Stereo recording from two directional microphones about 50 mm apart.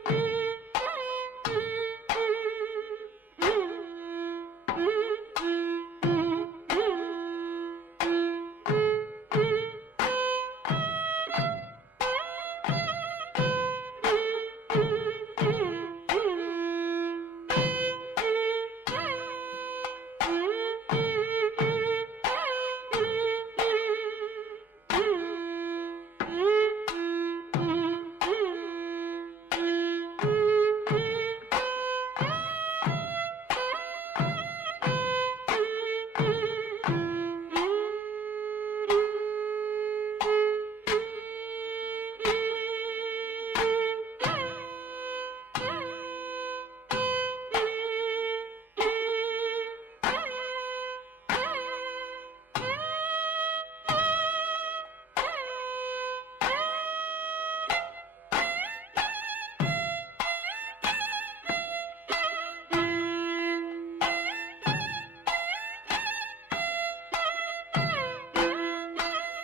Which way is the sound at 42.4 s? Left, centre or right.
Right.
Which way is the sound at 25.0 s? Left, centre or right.
Right.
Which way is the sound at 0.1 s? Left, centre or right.
Right.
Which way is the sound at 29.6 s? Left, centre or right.
Right.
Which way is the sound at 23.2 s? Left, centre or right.
Right.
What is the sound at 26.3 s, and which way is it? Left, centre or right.
Music, right.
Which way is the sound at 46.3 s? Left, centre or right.
Right.